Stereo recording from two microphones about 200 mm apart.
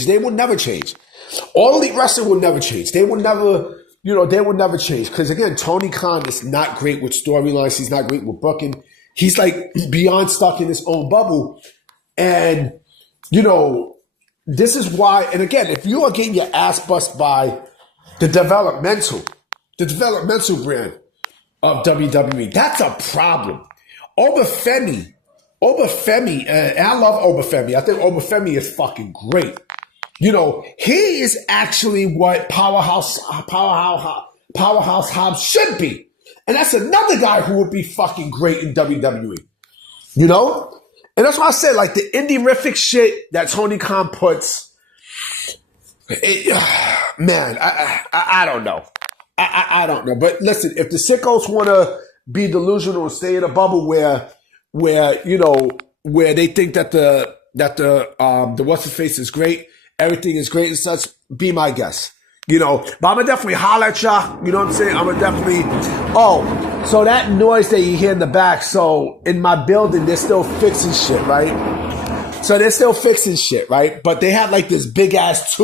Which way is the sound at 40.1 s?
25° left (ahead or behind).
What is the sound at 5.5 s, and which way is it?
Speech, 20° left (ahead or behind).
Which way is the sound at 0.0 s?
40° left (ahead or behind).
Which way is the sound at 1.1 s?
20° left (ahead or behind).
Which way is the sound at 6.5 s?
45° left (ahead or behind).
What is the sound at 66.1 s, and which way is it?
Speech, 15° left (ahead or behind).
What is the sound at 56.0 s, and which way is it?
Speech, 60° left (ahead or behind).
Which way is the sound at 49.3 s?
30° left (ahead or behind).